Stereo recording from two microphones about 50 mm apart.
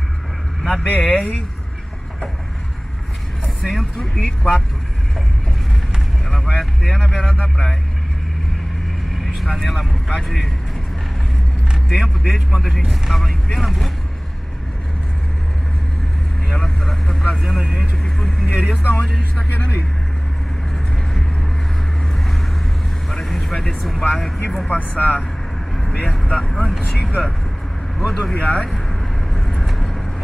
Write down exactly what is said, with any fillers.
na B R cento e quatro. Ela vai até na beirada da praia. A gente está nela por causa de o tempo desde quando a gente estava em Pernambuco. E ela está tra trazendo a gente aqui para o endereço da onde a gente está querendo ir. Agora a gente vai descer um bairro aqui, vamos passar perto da antiga rodoviária.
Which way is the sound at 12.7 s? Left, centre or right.
Centre.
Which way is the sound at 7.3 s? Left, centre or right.
Centre.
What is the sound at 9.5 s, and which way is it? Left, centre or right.
Speech, centre.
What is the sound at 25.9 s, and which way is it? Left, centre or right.
Vehicle, left.